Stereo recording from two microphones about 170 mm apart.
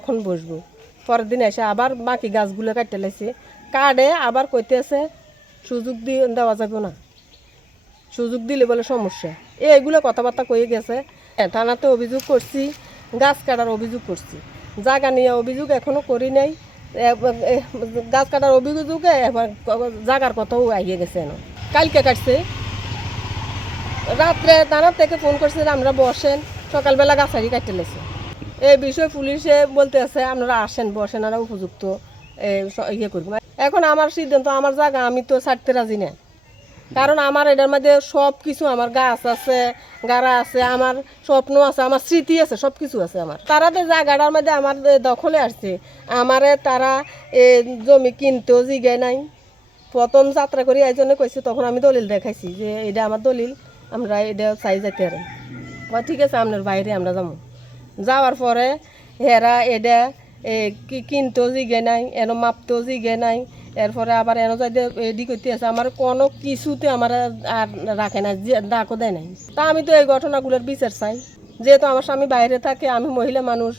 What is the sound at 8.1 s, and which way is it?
Speech, 30° right (ahead or behind).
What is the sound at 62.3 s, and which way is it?
Speech, 25° right (ahead or behind).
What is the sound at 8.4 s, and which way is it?
Speech, 5° right (ahead or behind).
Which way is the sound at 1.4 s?
30° right (ahead or behind).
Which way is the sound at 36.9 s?
5° right (ahead or behind).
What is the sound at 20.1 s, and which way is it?
Speech, 30° right (ahead or behind).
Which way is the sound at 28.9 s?
30° right (ahead or behind).